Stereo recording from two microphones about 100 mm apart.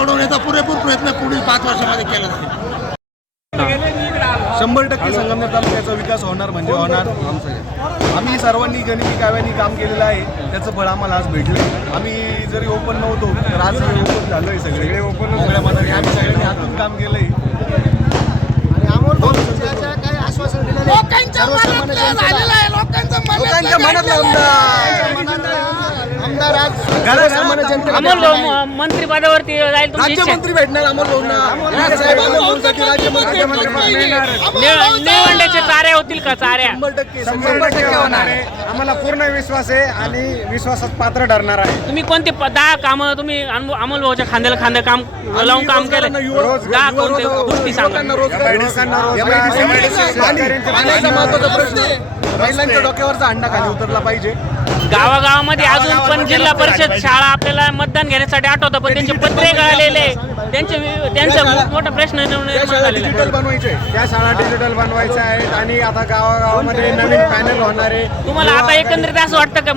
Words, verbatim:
सोडवण्याचा पुरेपूर प्रयत्न पुढील पाच वर्षामध्ये केला जाईल। शंभर टक्के संगमनेर तालुक्याचा विकास होणार म्हणजे होणार। आम्ही सर्वांनी गणिती काव्यांनी काम केलेलं आहे, त्याचं फळ आम्हाला आज भेटलं। आम्ही जरी ओपन नव्हतो तर आज ओपन झालो आहे, सगळे ओपन सगळ्या मनाने आम्ही सगळ्यांनी हातून काम केलं आहे आणि अमोल काही आश्वासन दिलेलं आहे। लोकांच्या आमदार आज मंत्री पदावरती जाईल, राज्यमंत्री भेटणार अमोल भाऊंना, निवडण्याचे चाऱ्या होतील का? चाऱ्या शंभर टक्के शंभर टक्के होणार, आम्हाला पूर्ण विश्वास आहे आणि विश्वासात पात्र ठरणार आहे। तुम्ही कोणते दहा कामं तुम्ही अमोल भाऊच्या खांद्याला खांद्या काम लावून काम केलं? दहा कोणते गोष्टी सांगा? महत्वाचा प्रश्न महिलांच्या डोक्यावरचा अंडा खाली उतरला पाहिजे। गावागावामध्ये अजून पण जिल्हा परिषद शाळा आपल्याला मतदान घेण्यासाठी आठवतं, पण त्यांचे पत्रे गळालेले, त्यांचे त्यांचा मोठा प्रश्न डिजिटल बनवायचे, त्या शाळा डिजिटल बनवायच्या आहेत आणि आता गावागावामध्ये नवीन पॅनल होणार आहे। तुम्हाला आता एकंदरीत असं वाटतं का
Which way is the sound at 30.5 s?
50° left (ahead or behind).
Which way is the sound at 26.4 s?
40° left (ahead or behind).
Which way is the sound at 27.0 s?
20° left (ahead or behind).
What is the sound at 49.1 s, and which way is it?
Speech, 45° left (ahead or behind).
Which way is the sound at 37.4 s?
30° left (ahead or behind).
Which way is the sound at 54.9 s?
5° right (ahead or behind).